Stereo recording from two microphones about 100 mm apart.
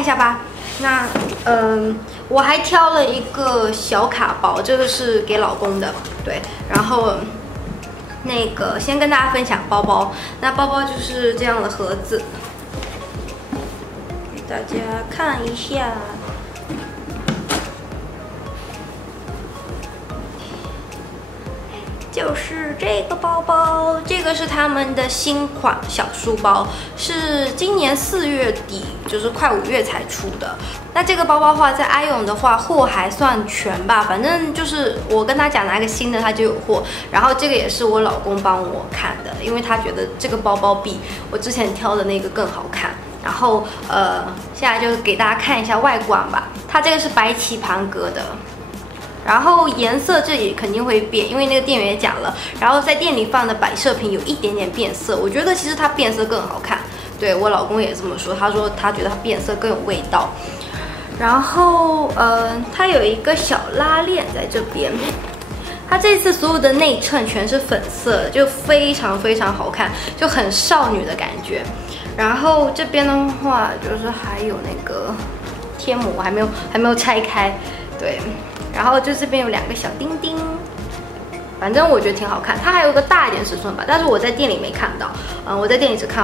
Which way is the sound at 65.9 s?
15° right (ahead or behind).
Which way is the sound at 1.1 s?
5° left (ahead or behind).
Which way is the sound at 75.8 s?
5° right (ahead or behind).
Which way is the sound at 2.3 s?
10° right (ahead or behind).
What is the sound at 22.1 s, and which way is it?
A woman's voice, centre (ahead or behind).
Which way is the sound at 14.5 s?
5° right (ahead or behind).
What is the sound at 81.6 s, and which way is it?
A woman's voice, 15° right (ahead or behind).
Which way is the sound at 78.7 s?
15° right (ahead or behind).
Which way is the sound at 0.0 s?
10° right (ahead or behind).